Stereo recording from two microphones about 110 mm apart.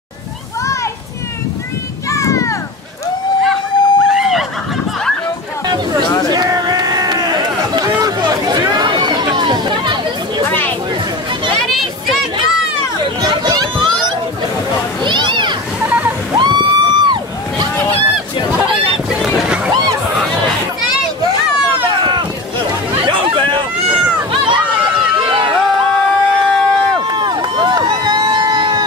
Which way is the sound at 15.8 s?
20° right (ahead or behind).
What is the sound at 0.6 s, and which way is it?
Children playing, 25° left (ahead or behind).